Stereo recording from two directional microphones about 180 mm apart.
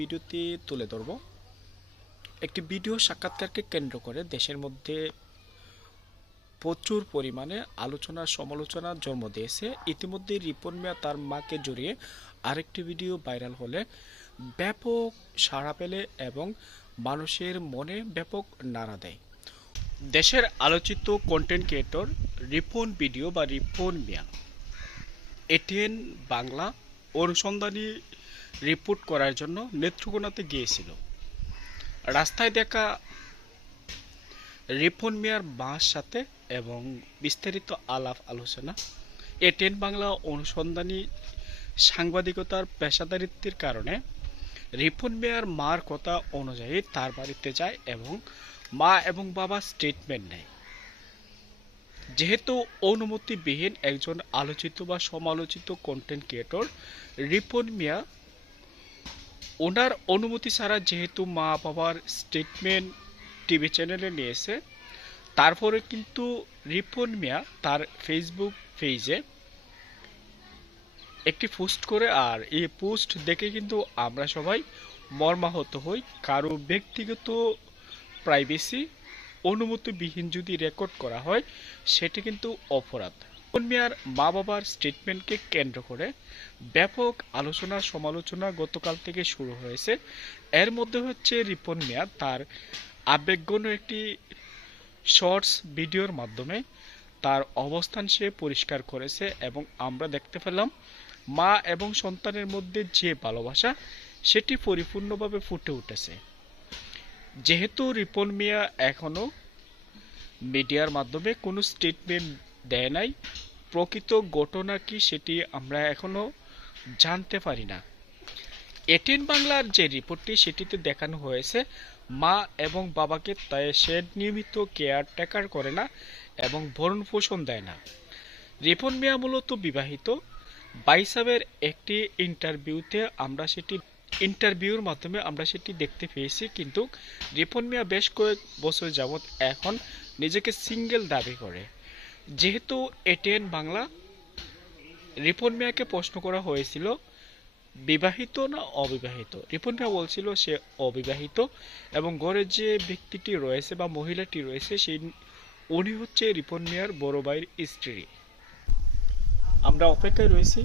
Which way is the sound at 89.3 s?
15° left (ahead or behind).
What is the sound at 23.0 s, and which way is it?
Speech, centre (ahead or behind).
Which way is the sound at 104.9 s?
15° left (ahead or behind).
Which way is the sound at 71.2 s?
Centre (ahead or behind).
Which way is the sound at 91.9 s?
Centre (ahead or behind).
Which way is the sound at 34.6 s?
Centre (ahead or behind).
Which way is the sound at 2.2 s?
5° right (ahead or behind).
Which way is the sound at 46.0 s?
Centre (ahead or behind).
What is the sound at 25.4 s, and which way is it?
Speech, centre (ahead or behind).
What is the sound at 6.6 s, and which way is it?
Speech, 5° right (ahead or behind).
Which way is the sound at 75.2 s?
Centre (ahead or behind).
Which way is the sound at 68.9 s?
5° right (ahead or behind).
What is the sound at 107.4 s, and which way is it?
Speech, centre (ahead or behind).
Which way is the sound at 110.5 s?
5° right (ahead or behind).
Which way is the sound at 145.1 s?
Centre (ahead or behind).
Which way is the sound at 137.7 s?
Centre (ahead or behind).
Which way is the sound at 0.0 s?
Centre (ahead or behind).